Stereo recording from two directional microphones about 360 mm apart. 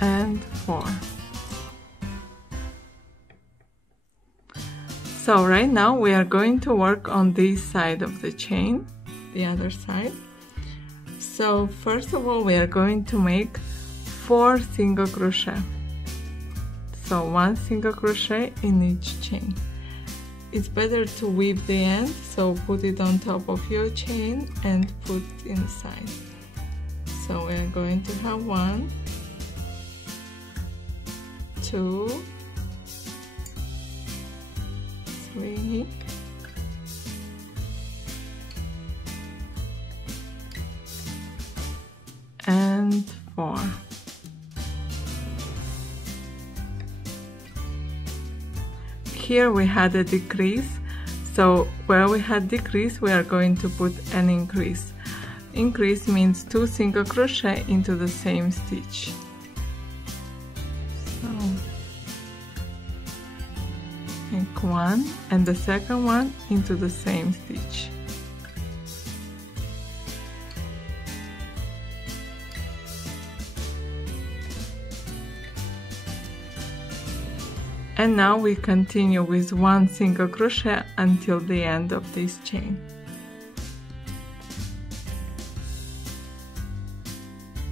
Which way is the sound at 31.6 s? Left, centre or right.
Centre.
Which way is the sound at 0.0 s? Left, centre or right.
Centre.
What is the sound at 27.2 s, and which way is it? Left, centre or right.
Speech, centre.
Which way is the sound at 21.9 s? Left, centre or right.
Centre.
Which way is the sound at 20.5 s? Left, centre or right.
Centre.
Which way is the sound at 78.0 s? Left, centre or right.
Centre.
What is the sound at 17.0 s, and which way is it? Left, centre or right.
Speech, centre.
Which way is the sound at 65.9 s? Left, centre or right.
Centre.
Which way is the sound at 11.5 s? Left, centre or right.
Centre.